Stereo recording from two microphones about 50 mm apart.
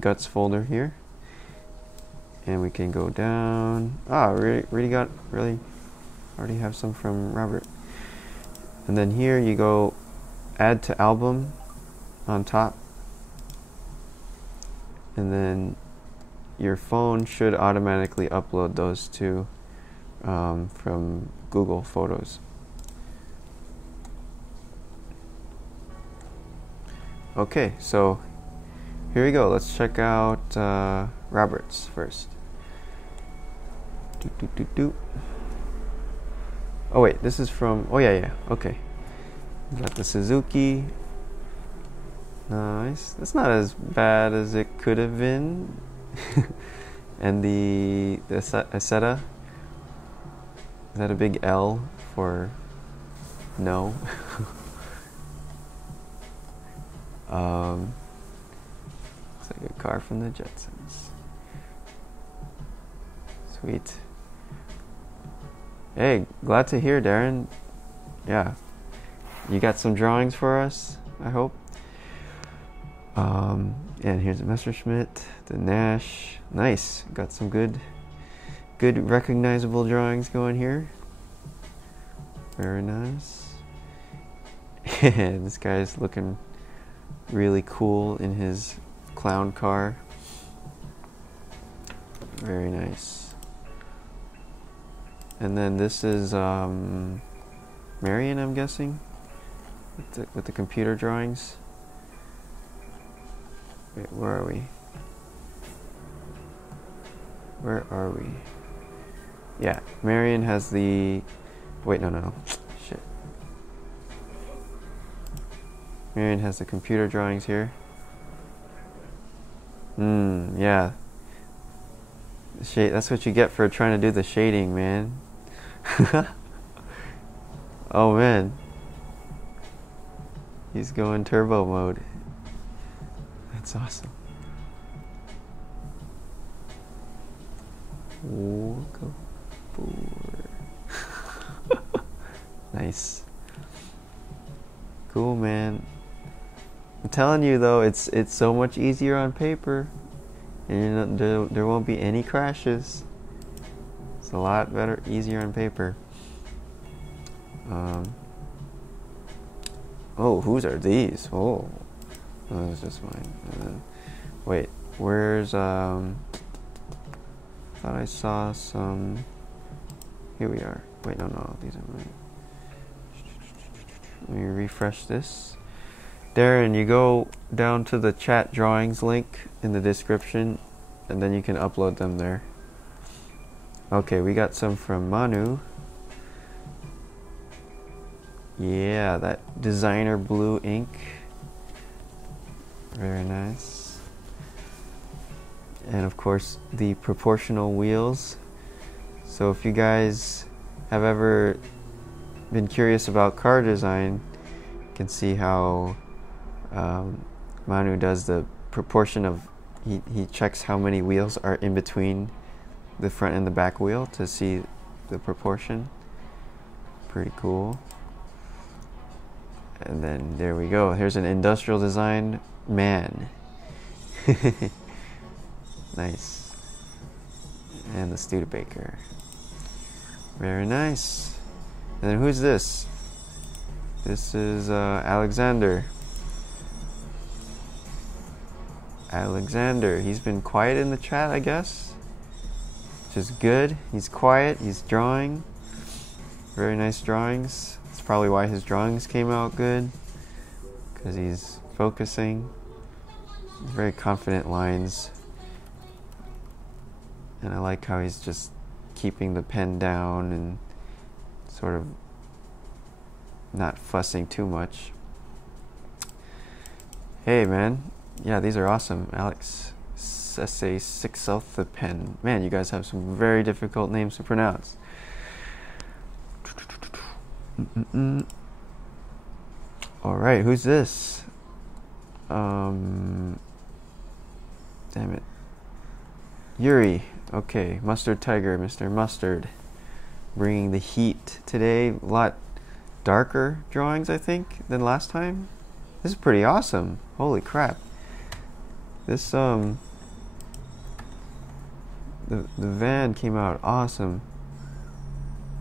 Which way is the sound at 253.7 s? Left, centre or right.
Centre.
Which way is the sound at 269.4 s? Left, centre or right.
Right.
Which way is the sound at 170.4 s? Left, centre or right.
Centre.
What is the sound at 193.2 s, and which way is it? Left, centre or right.
Speech, centre.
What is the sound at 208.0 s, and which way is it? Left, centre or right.
Speech, centre.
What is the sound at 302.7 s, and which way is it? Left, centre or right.
Speech, centre.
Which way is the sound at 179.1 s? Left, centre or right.
Centre.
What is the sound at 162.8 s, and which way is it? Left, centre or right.
Speech, right.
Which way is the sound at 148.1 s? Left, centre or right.
Centre.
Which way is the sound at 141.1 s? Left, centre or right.
Centre.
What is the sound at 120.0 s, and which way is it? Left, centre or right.
Speech, centre.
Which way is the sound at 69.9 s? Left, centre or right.
Centre.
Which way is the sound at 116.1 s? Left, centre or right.
Centre.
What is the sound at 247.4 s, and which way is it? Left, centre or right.
Speech, centre.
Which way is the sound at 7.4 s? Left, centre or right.
Centre.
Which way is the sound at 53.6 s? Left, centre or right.
Centre.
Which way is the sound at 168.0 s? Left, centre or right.
Centre.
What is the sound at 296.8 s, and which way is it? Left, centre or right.
Speech, centre.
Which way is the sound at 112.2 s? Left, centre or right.
Centre.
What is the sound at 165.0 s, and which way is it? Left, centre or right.
Speech, centre.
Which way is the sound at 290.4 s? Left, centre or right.
Centre.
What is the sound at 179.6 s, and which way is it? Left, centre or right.
Speech, centre.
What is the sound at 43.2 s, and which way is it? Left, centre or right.
Speech, centre.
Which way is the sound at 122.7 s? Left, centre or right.
Centre.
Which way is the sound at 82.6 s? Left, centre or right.
Centre.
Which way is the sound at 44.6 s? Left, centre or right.
Centre.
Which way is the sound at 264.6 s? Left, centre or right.
Centre.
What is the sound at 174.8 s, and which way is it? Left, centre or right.
Speech, centre.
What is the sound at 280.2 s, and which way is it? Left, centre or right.
Speech, centre.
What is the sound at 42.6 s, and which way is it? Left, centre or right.
Speech, centre.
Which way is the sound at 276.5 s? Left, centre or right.
Right.